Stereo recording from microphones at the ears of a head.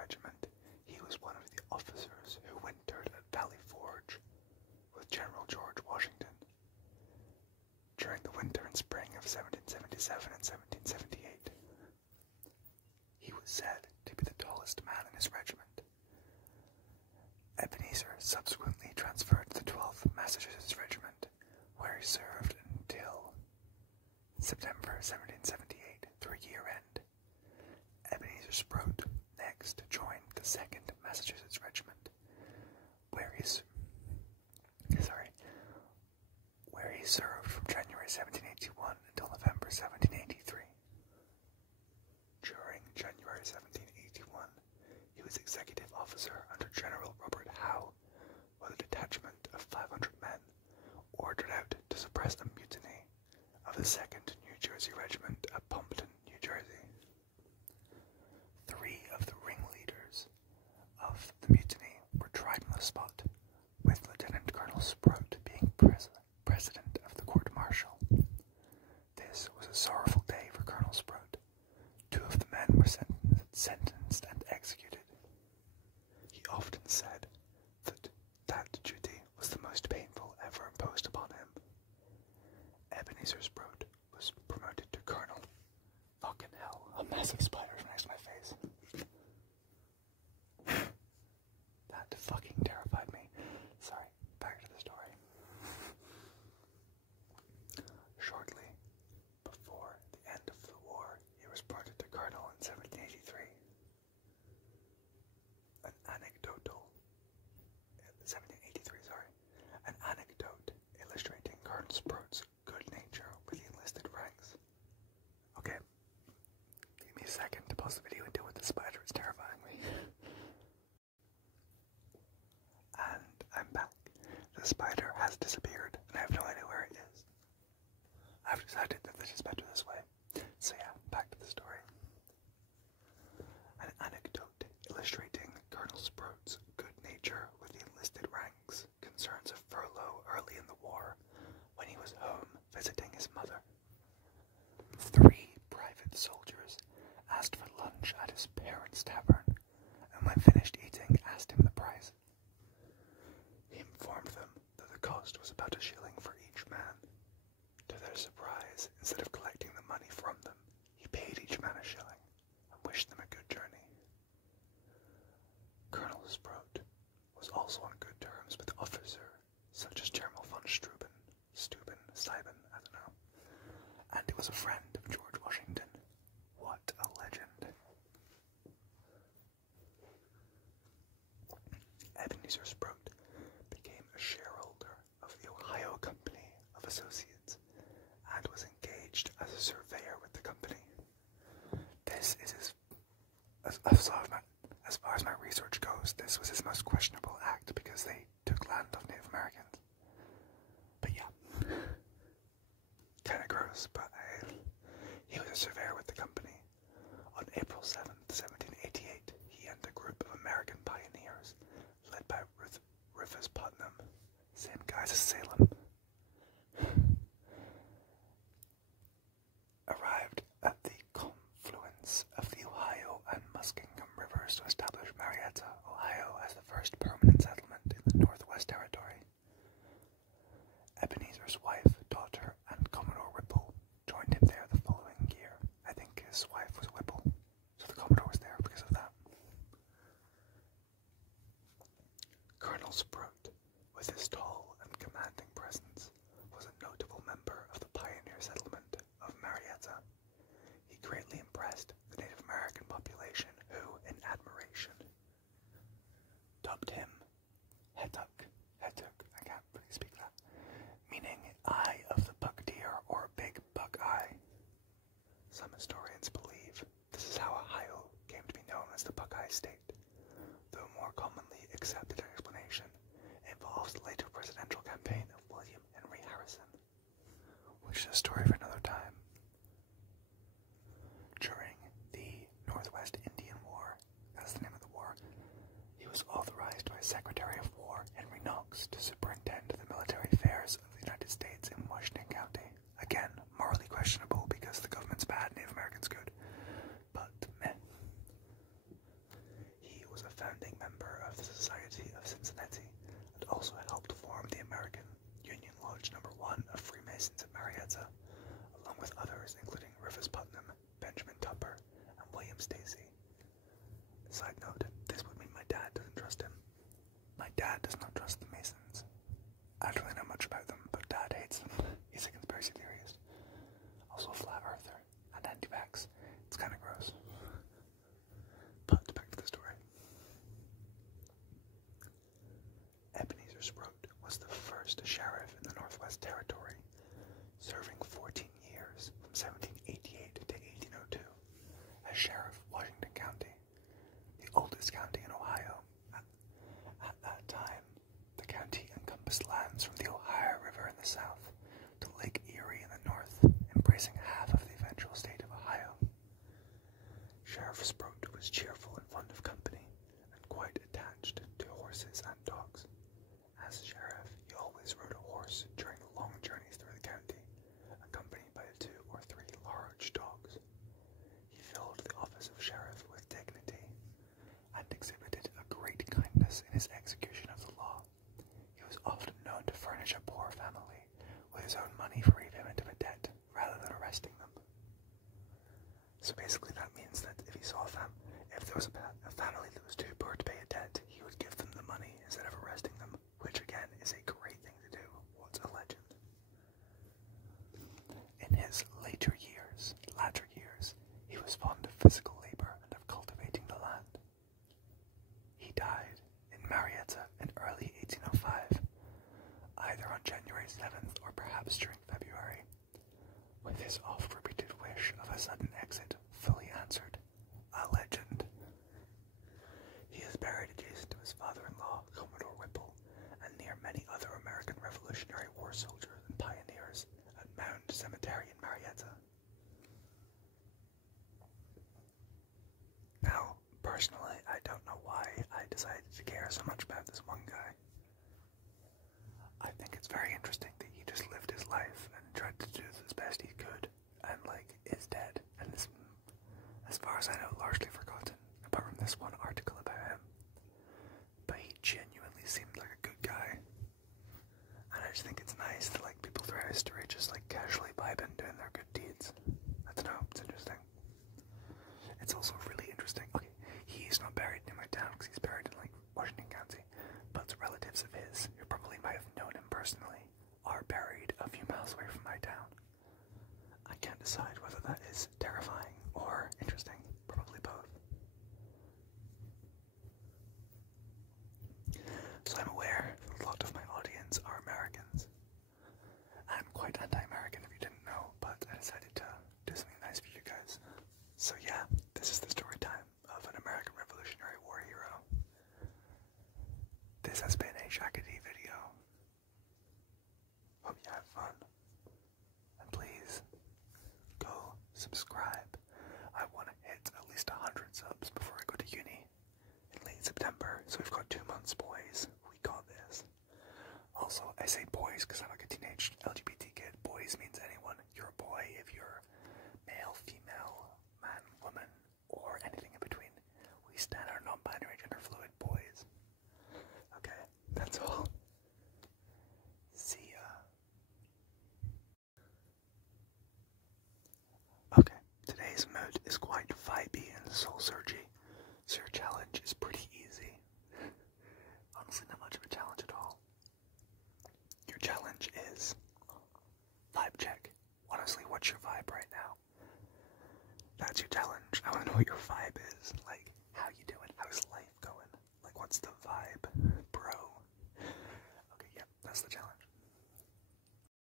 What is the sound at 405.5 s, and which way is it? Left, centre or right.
Whispering, right.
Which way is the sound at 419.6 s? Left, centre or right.
Left.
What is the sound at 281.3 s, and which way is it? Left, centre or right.
Whispering, right.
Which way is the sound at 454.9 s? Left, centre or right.
Left.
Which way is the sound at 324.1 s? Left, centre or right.
Right.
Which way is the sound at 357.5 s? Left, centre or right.
Left.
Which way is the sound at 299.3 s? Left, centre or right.
Left.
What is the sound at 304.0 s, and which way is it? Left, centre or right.
Whispering, left.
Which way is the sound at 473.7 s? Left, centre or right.
Left.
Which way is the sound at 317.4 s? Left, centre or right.
Right.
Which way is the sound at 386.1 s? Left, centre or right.
Left.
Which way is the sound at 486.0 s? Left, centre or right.
Right.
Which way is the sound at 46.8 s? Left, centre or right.
Left.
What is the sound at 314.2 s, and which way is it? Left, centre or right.
Whispering, left.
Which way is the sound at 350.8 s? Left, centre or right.
Right.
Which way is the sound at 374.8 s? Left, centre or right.
Right.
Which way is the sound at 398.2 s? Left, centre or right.
Right.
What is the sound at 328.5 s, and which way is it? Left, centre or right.
Whispering, left.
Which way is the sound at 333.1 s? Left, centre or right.
Left.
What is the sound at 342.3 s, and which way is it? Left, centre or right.
Whispering, right.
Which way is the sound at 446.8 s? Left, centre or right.
Right.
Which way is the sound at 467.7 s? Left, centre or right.
Right.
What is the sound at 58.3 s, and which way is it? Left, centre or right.
Whispering, right.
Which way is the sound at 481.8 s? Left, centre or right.
Left.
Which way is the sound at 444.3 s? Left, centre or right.
Right.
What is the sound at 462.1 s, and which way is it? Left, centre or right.
Whispering, right.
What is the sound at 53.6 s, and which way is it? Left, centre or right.
Speech, left.